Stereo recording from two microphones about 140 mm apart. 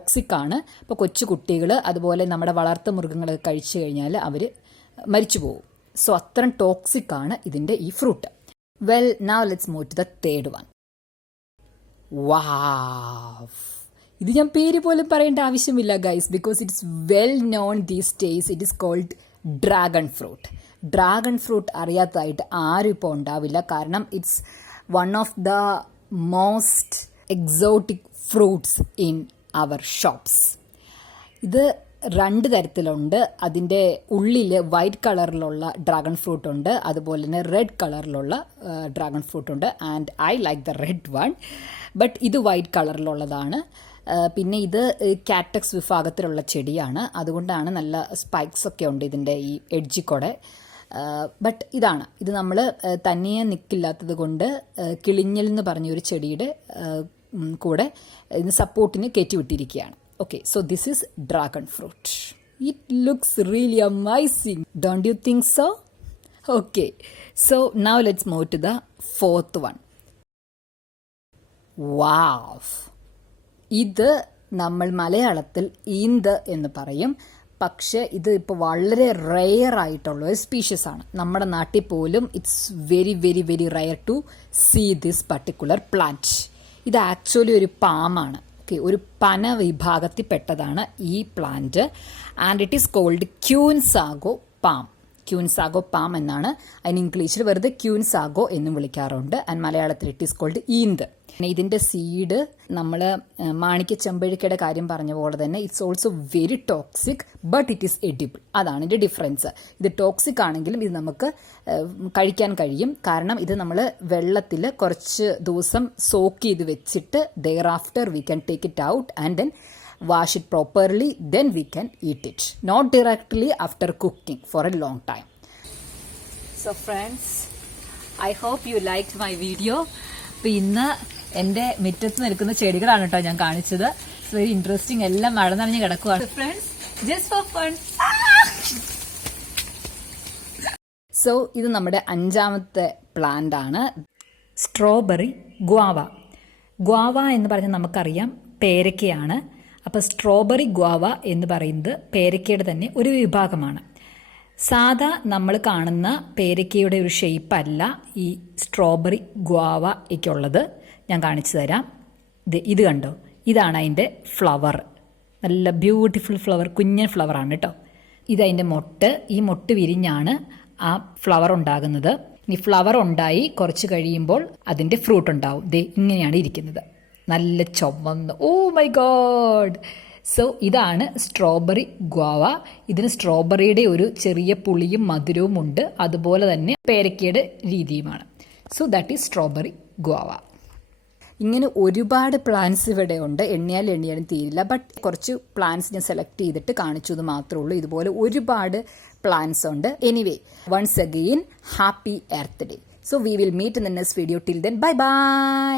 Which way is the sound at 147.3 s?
35° left (ahead or behind).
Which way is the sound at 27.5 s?
35° left (ahead or behind).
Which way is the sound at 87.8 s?
40° left (ahead or behind).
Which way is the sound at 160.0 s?
45° left (ahead or behind).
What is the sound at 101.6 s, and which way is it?
A woman's voice, 30° left (ahead or behind).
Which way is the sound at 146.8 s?
25° left (ahead or behind).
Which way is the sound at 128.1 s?
10° left (ahead or behind).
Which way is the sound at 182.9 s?
25° left (ahead or behind).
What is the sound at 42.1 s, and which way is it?
Speech, 40° left (ahead or behind).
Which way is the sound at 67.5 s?
50° left (ahead or behind).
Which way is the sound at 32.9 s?
30° left (ahead or behind).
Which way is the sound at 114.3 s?
25° left (ahead or behind).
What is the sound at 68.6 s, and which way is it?
Speech, 45° left (ahead or behind).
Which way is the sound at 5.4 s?
45° left (ahead or behind).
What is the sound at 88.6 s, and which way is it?
Speech, 30° left (ahead or behind).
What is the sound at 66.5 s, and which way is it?
A woman's voice, 35° left (ahead or behind).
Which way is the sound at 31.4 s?
30° left (ahead or behind).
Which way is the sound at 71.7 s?
35° left (ahead or behind).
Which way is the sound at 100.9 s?
45° left (ahead or behind).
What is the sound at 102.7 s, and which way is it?
A woman's voice, 40° left (ahead or behind).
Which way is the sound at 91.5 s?
45° left (ahead or behind).